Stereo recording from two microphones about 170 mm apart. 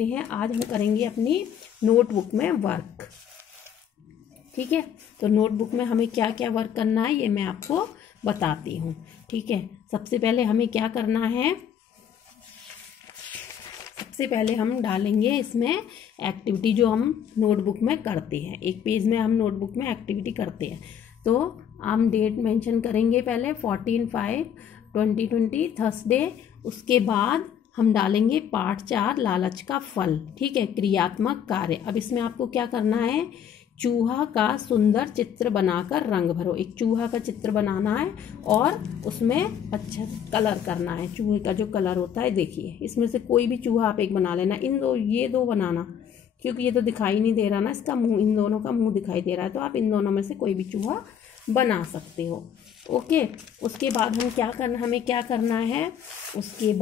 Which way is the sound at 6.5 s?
20° left (ahead or behind).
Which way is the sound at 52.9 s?
30° left (ahead or behind).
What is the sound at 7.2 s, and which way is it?
A woman's voice, 10° left (ahead or behind).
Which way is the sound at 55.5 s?
10° left (ahead or behind).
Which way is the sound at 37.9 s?
10° left (ahead or behind).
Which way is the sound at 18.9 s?
15° left (ahead or behind).